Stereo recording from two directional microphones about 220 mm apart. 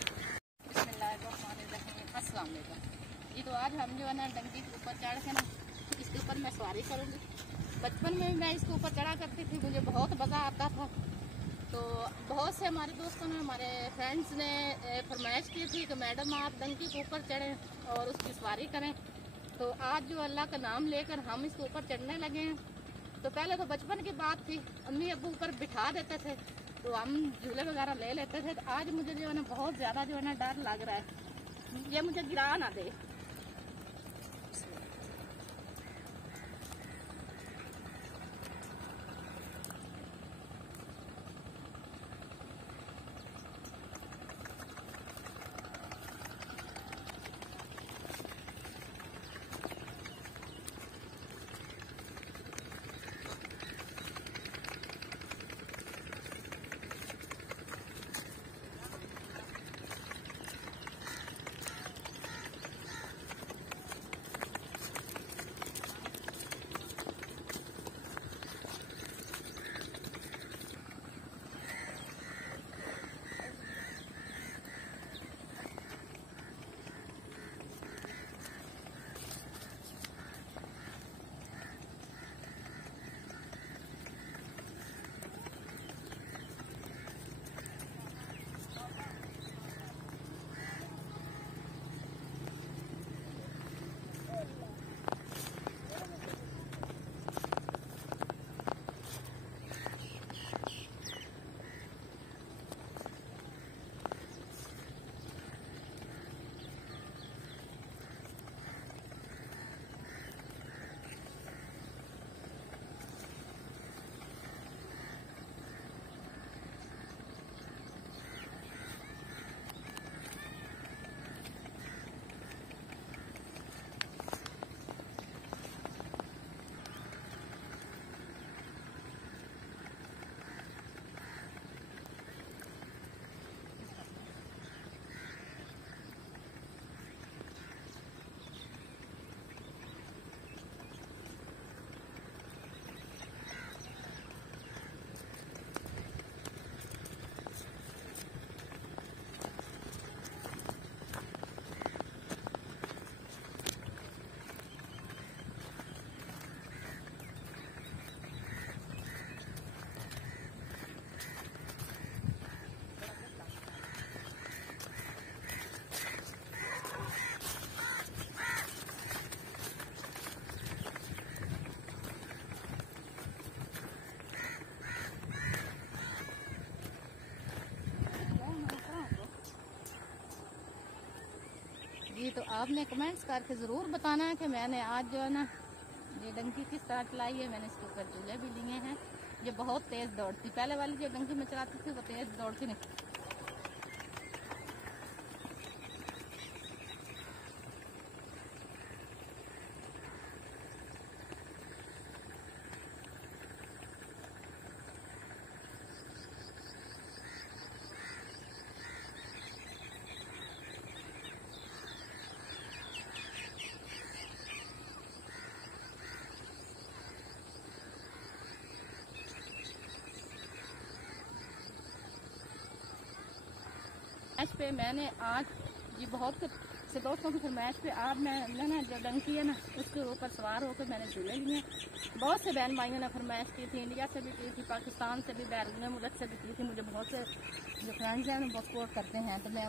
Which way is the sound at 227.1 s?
10° right (ahead or behind).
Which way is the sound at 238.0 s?
15° right (ahead or behind).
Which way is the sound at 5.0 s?
Centre (ahead or behind).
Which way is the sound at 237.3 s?
50° left (ahead or behind).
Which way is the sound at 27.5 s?
5° right (ahead or behind).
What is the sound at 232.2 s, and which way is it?
A woman's voice, 10° right (ahead or behind).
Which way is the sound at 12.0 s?
Centre (ahead or behind).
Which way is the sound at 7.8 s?
5° right (ahead or behind).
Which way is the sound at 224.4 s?
5° right (ahead or behind).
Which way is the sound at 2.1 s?
Centre (ahead or behind).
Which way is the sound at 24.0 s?
Centre (ahead or behind).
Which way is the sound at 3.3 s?
Centre (ahead or behind).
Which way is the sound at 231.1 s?
30° left (ahead or behind).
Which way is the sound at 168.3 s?
Centre (ahead or behind).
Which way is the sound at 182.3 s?
Centre (ahead or behind).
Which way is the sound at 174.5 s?
45° right (ahead or behind).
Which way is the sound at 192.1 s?
Centre (ahead or behind).